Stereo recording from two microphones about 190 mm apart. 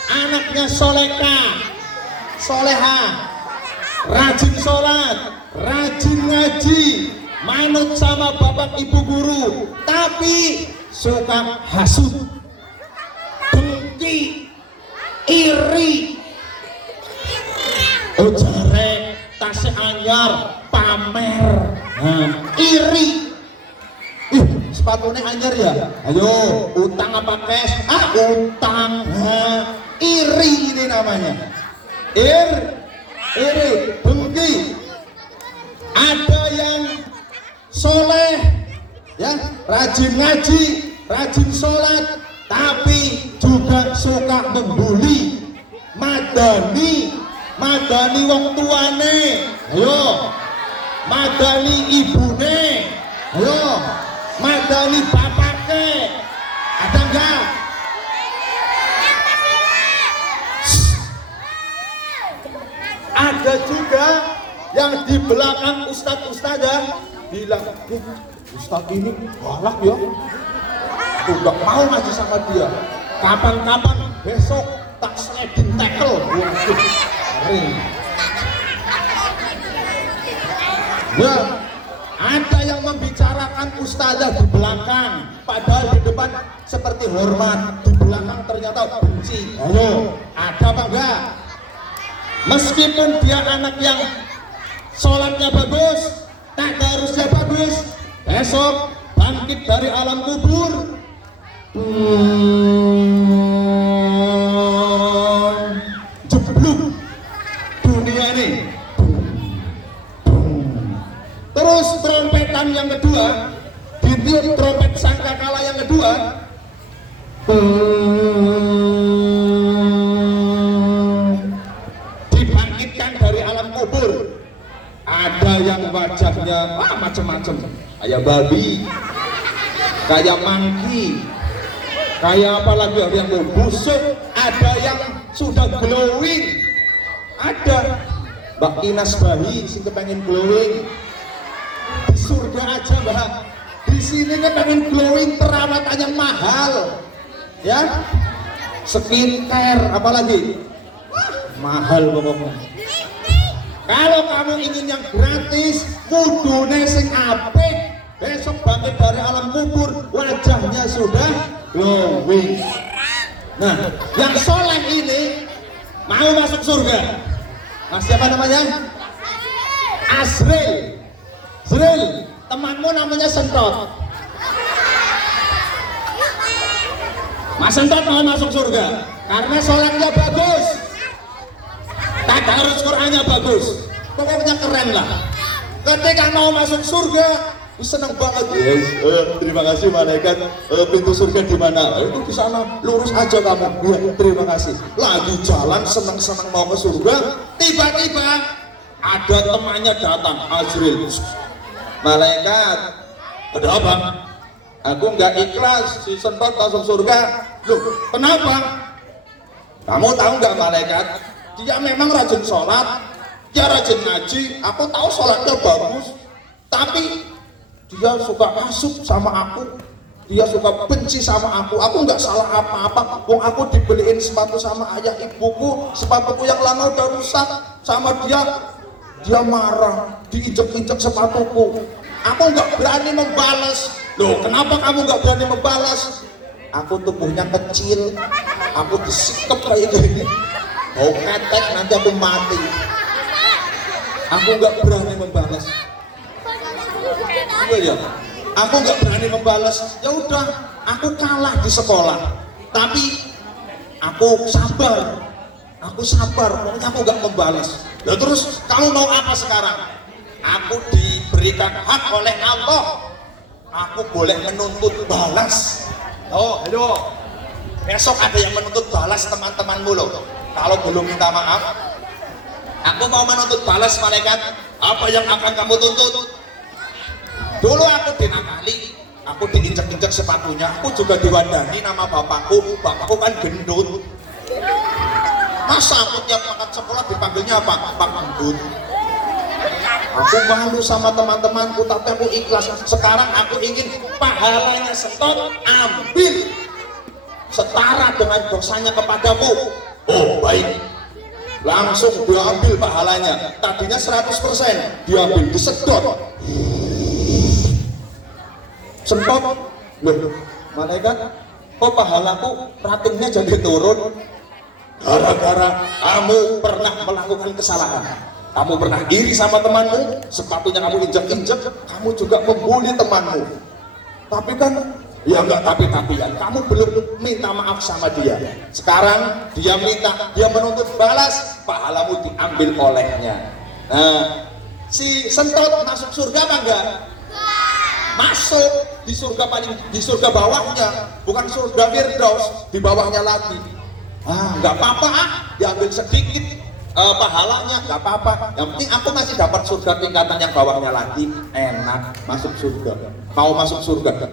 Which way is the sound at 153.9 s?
25° left (ahead or behind).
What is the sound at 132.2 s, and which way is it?
A man's voice, 30° left (ahead or behind).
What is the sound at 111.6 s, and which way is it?
Music, 25° left (ahead or behind).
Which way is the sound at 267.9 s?
25° left (ahead or behind).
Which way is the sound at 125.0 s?
25° left (ahead or behind).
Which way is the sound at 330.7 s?
25° left (ahead or behind).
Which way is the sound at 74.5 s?
25° left (ahead or behind).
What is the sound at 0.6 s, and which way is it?
Music, 25° left (ahead or behind).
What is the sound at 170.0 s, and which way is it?
A man's voice, 25° left (ahead or behind).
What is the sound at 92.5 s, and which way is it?
Speech, 25° left (ahead or behind).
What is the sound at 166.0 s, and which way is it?
A man's voice, 25° left (ahead or behind).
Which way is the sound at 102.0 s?
25° left (ahead or behind).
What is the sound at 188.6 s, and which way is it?
Music, 45° left (ahead or behind).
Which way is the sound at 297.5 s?
25° left (ahead or behind).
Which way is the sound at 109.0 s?
25° left (ahead or behind).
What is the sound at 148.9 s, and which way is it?
A man's voice, 25° left (ahead or behind).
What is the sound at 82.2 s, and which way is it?
Speech, 25° left (ahead or behind).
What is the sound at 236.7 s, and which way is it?
Speech, 25° left (ahead or behind).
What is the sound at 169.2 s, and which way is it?
Children playing, 25° right (ahead or behind).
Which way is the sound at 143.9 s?
25° left (ahead or behind).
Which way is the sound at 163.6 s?
25° left (ahead or behind).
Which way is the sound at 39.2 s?
25° left (ahead or behind).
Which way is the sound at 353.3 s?
25° left (ahead or behind).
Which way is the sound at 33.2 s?
10° right (ahead or behind).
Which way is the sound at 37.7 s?
25° left (ahead or behind).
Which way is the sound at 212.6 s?
25° left (ahead or behind).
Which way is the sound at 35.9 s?
25° left (ahead or behind).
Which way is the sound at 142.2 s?
25° left (ahead or behind).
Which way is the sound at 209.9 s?
25° left (ahead or behind).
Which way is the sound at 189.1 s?
25° left (ahead or behind).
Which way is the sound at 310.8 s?
25° left (ahead or behind).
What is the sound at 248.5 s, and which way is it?
Speech, 25° left (ahead or behind).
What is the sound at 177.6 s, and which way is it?
A man's voice, 25° left (ahead or behind).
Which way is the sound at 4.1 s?
25° left (ahead or behind).